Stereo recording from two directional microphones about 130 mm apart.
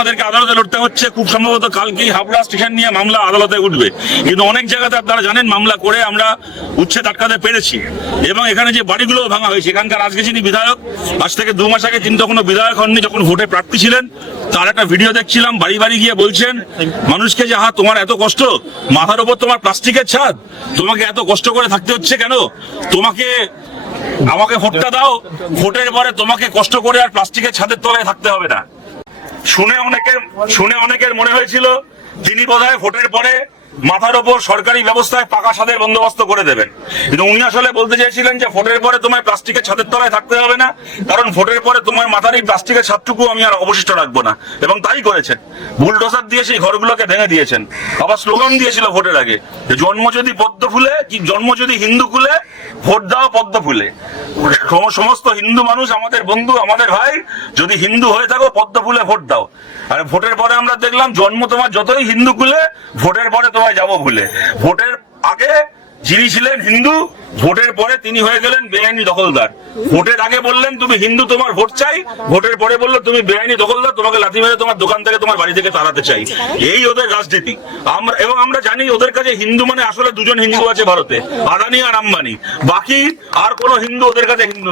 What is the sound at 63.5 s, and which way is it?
A man's voice, 40° right (ahead or behind).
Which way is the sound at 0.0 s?
Centre (ahead or behind).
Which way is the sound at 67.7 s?
55° right (ahead or behind).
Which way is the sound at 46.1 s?
45° right (ahead or behind).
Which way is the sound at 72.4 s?
40° right (ahead or behind).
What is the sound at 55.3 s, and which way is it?
A man's voice, 45° right (ahead or behind).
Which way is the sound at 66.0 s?
50° right (ahead or behind).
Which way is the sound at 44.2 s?
50° right (ahead or behind).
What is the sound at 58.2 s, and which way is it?
A man's voice, 50° right (ahead or behind).